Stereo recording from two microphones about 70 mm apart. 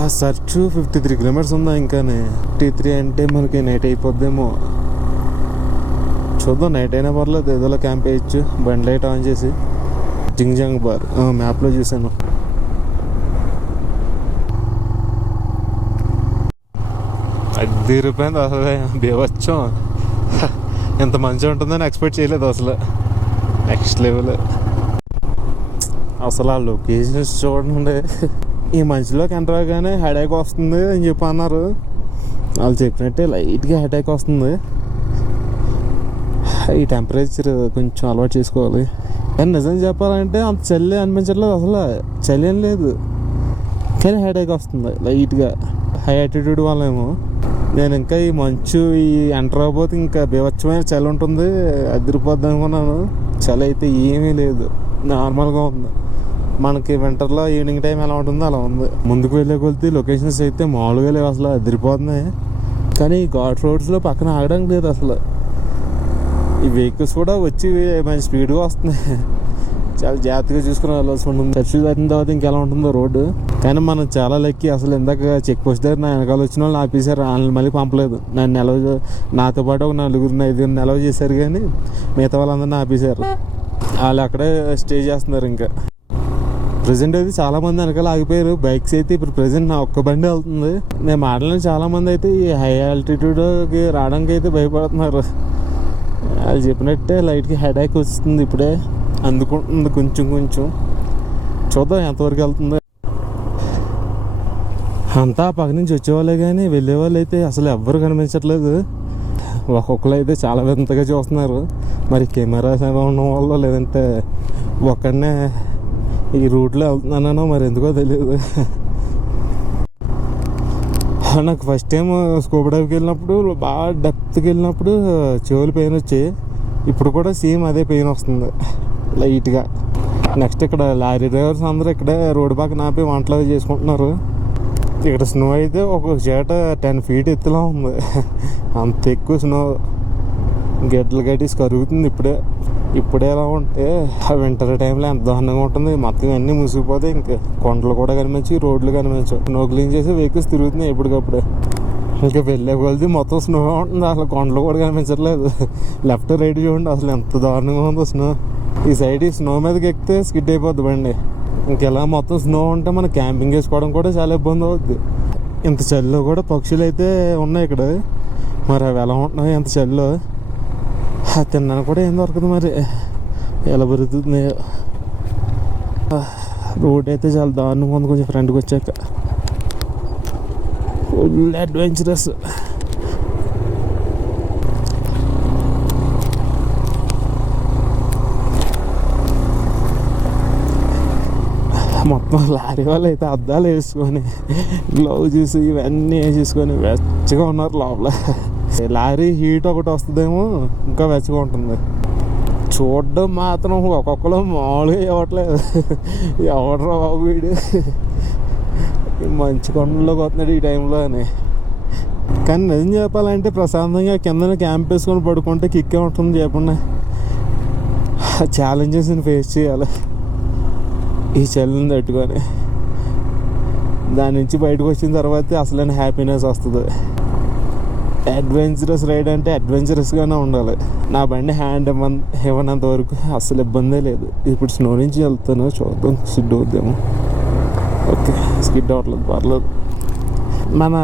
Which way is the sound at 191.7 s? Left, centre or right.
Right.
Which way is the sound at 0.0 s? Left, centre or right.
Right.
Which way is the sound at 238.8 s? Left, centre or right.
Right.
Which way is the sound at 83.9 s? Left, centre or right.
Right.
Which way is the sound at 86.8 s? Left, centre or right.
Right.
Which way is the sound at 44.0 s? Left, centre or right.
Right.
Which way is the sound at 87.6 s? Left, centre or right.
Right.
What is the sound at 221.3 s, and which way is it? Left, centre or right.
Speech, right.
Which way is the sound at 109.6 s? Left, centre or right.
Right.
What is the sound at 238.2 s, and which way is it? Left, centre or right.
Vehicle, right.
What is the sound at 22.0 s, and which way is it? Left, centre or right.
Speech, right.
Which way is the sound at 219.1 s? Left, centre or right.
Right.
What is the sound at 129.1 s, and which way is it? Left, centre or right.
Vehicle, right.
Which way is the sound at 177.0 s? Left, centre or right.
Right.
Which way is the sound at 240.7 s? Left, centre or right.
Right.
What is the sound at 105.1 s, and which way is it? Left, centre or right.
Speech, right.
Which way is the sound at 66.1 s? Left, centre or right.
Left.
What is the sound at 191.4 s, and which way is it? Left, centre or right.
Vehicle, left.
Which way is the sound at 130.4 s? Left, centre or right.
Right.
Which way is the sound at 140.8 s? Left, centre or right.
Right.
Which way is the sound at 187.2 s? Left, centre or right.
Left.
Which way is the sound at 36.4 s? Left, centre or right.
Right.